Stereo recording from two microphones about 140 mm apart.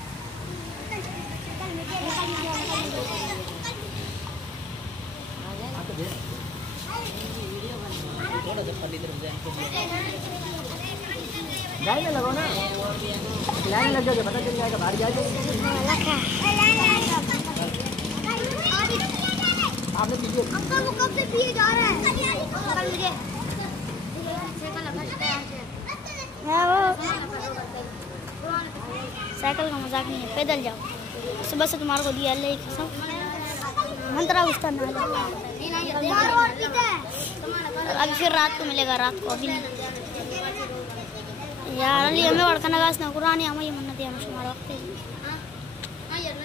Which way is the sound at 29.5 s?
5° left (ahead or behind).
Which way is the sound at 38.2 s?
Centre (ahead or behind).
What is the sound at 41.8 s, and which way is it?
A woman's voice, 5° right (ahead or behind).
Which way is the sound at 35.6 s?
60° left (ahead or behind).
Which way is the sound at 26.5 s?
15° right (ahead or behind).